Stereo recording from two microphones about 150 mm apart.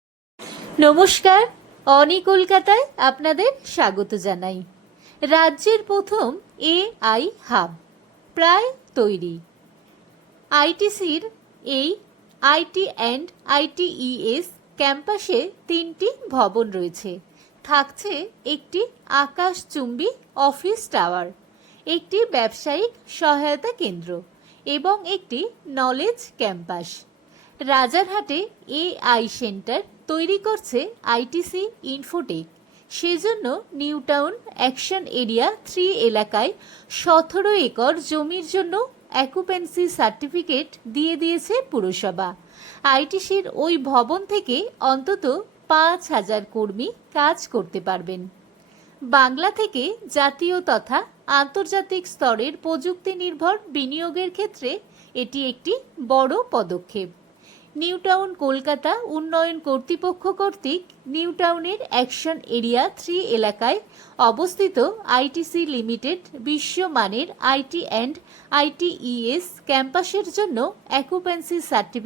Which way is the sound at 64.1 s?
30° right (ahead or behind).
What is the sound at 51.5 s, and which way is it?
A woman's voice, 30° right (ahead or behind).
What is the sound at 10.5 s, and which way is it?
A woman's voice, 25° right (ahead or behind).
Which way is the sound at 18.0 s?
25° right (ahead or behind).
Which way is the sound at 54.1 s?
20° right (ahead or behind).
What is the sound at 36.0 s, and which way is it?
A woman's voice, 20° right (ahead or behind).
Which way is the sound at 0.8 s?
35° right (ahead or behind).